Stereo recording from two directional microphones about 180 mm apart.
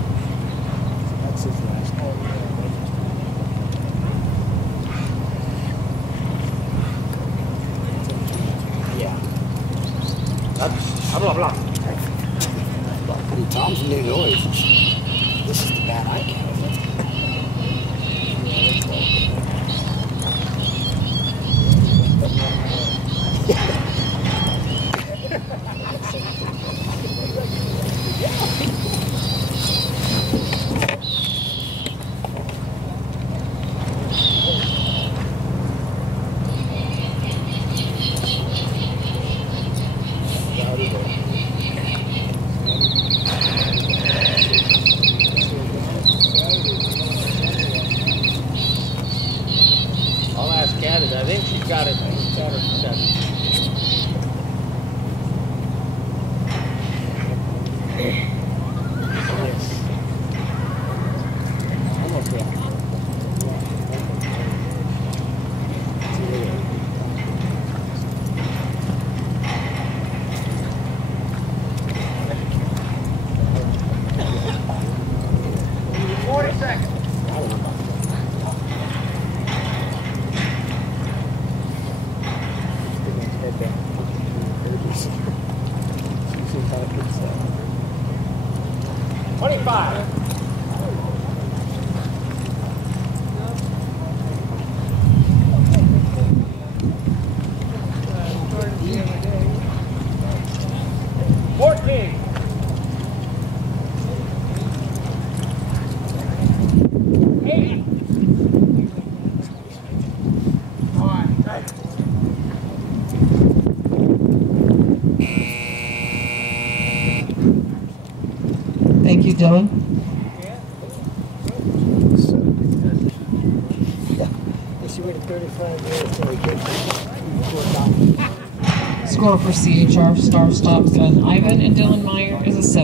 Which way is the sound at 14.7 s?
20° right (ahead or behind).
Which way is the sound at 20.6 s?
15° right (ahead or behind).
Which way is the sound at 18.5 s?
20° right (ahead or behind).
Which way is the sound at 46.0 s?
20° right (ahead or behind).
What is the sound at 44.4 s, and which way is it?
Chicken, 20° right (ahead or behind).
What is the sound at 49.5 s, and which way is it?
Vehicle, 20° right (ahead or behind).